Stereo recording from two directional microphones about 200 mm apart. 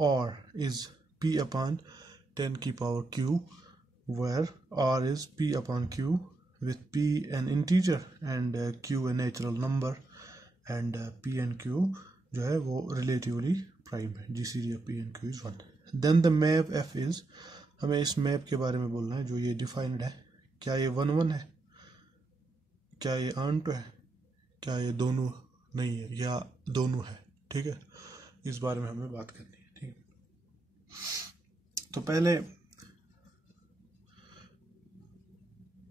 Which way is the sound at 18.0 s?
20° right (ahead or behind).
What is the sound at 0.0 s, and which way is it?
Speech, 20° right (ahead or behind).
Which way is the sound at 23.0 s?
20° right (ahead or behind).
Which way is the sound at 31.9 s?
15° right (ahead or behind).